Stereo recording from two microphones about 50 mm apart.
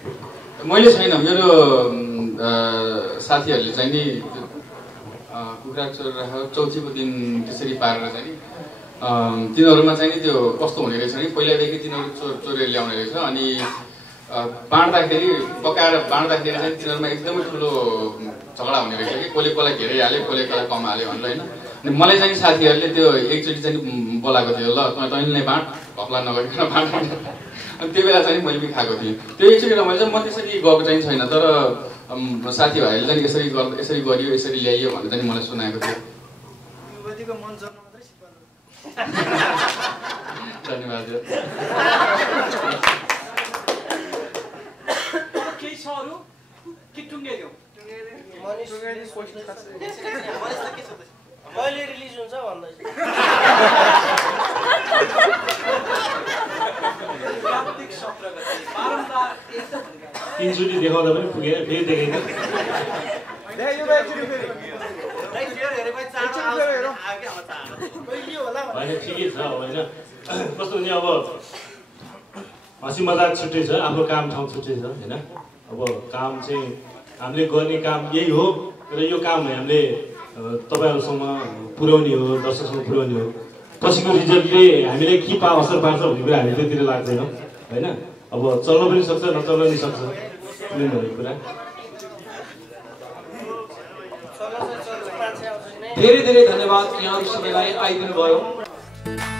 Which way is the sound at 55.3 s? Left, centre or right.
Centre.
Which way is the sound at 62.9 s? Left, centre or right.
Centre.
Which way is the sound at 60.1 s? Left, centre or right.
Left.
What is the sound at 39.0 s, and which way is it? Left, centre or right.
Speech, centre.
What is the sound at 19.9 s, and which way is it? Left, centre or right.
A man's voice, left.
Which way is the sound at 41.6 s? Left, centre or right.
Centre.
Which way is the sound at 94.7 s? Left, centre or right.
Centre.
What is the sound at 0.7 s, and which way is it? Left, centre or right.
A man's voice, left.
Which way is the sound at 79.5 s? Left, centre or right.
Left.